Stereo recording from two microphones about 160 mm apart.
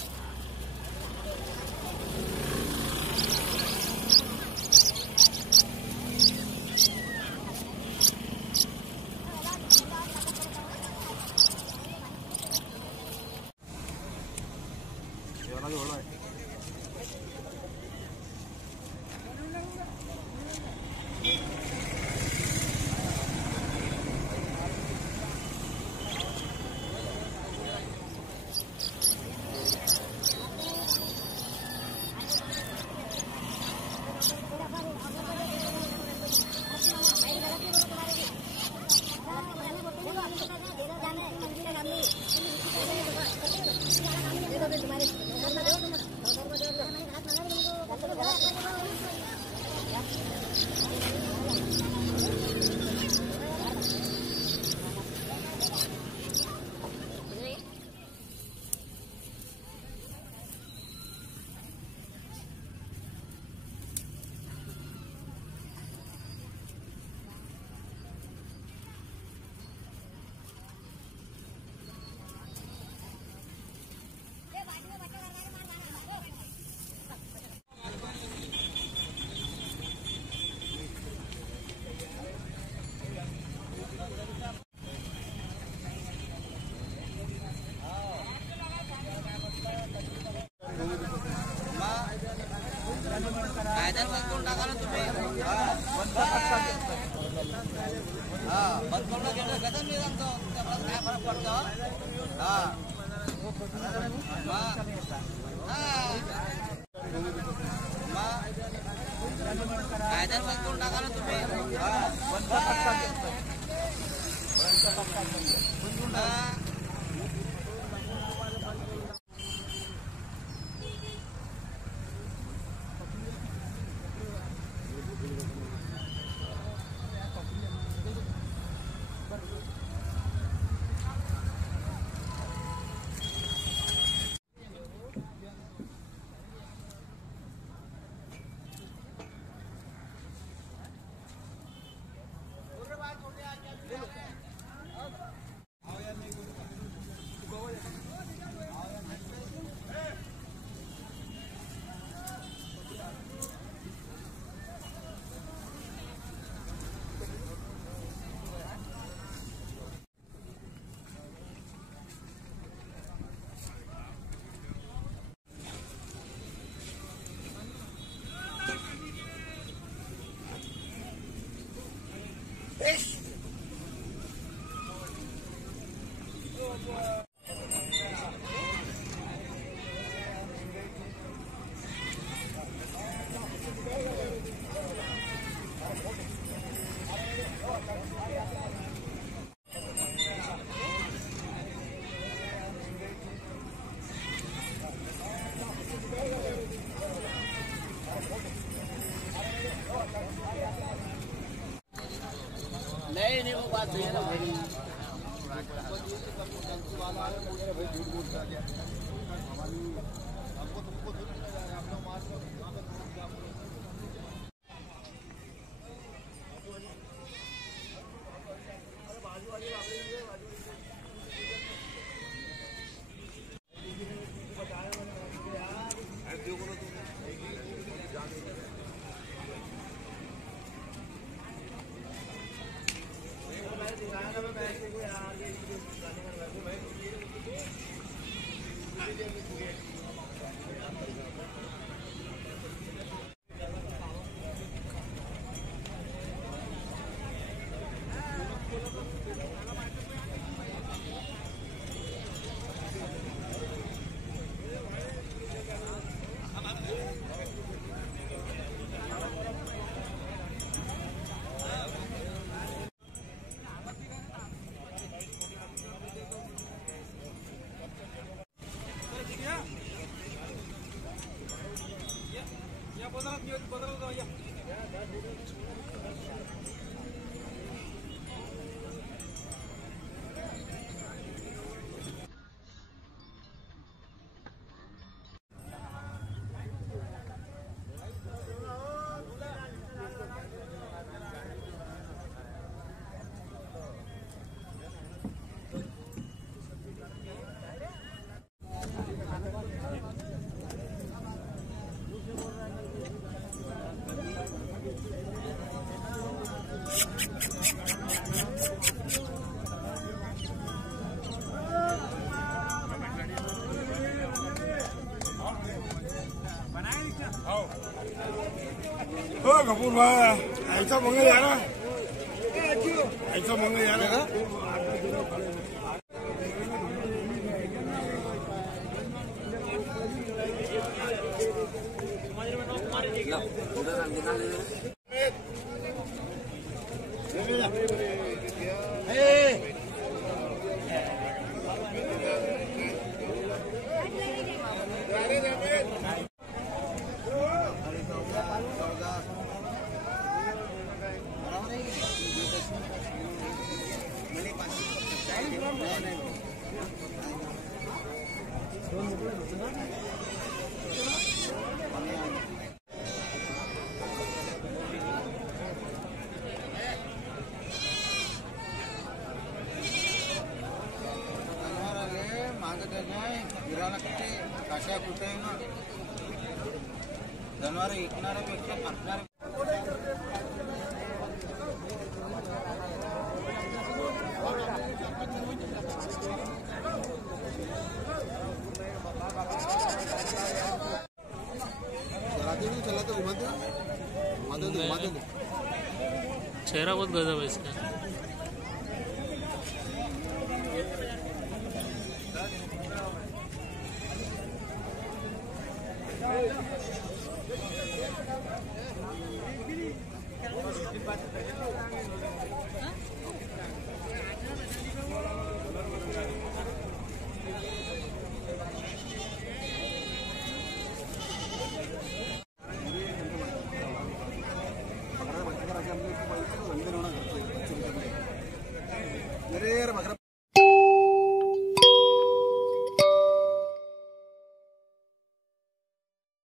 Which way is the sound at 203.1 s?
10° left (ahead or behind).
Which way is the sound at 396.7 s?
Centre (ahead or behind).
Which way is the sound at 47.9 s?
25° right (ahead or behind).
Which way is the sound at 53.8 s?
Centre (ahead or behind).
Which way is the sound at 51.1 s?
25° right (ahead or behind).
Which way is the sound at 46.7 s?
25° right (ahead or behind).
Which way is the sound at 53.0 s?
30° right (ahead or behind).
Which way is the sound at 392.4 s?
35° right (ahead or behind).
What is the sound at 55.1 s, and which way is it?
Mouse, 25° right (ahead or behind).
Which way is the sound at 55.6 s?
5° right (ahead or behind).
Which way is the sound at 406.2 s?
60° right (ahead or behind).